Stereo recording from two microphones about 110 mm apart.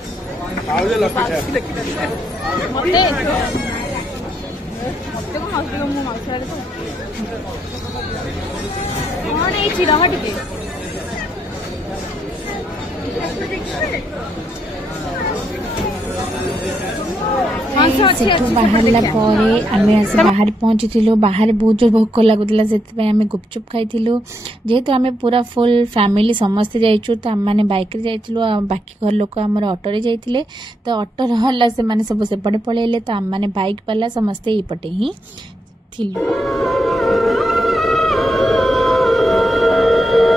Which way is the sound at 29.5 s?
45° right (ahead or behind).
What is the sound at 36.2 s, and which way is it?
Music, centre (ahead or behind).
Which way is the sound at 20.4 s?
60° right (ahead or behind).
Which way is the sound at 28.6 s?
70° right (ahead or behind).